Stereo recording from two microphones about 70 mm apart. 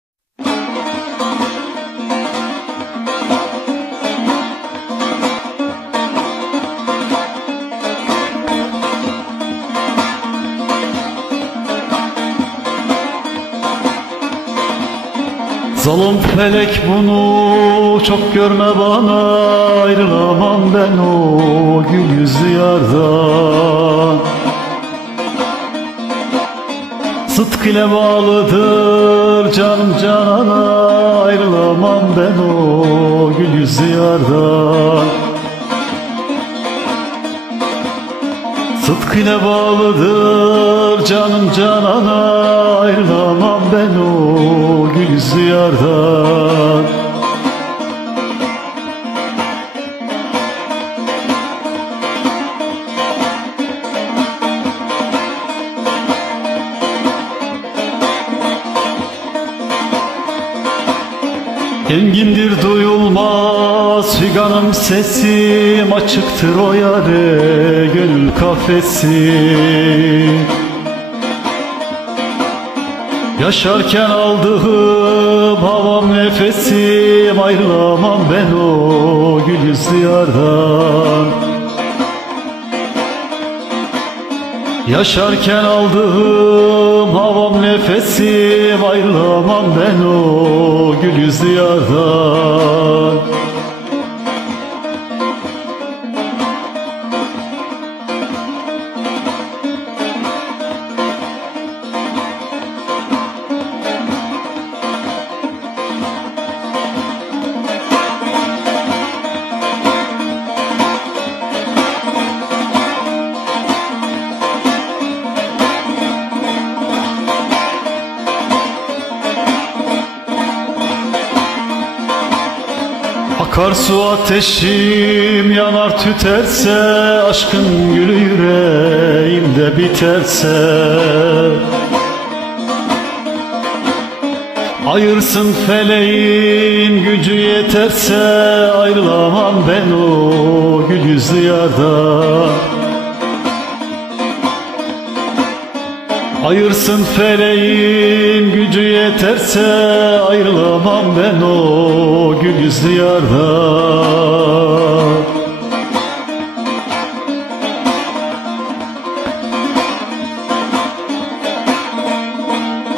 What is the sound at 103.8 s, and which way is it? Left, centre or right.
Music, centre.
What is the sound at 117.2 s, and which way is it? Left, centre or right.
Music, centre.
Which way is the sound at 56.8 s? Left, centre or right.
Centre.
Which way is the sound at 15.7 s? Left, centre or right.
Centre.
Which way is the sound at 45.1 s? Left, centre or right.
Centre.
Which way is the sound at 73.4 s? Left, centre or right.
Centre.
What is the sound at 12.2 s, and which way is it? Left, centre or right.
Music, centre.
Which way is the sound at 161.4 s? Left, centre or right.
Centre.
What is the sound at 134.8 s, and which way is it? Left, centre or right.
Music, centre.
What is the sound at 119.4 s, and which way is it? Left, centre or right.
Music, centre.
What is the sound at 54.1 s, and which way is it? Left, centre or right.
Music, centre.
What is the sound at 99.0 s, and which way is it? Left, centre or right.
Music, centre.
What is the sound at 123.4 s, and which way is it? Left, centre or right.
Music, centre.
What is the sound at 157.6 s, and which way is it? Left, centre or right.
Music, centre.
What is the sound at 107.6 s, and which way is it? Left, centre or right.
Music, centre.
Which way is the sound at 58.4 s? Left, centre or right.
Centre.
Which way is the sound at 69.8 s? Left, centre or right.
Centre.